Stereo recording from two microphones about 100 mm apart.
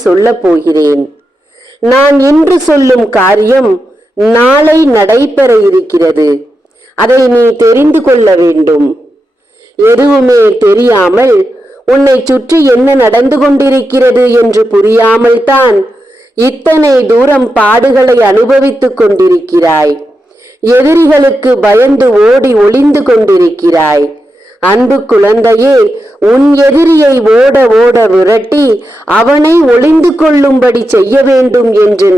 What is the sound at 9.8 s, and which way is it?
A man's voice, 25° right (ahead or behind).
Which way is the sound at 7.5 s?
30° right (ahead or behind).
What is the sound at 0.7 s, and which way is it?
A woman's voice, 35° right (ahead or behind).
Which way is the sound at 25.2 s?
25° right (ahead or behind).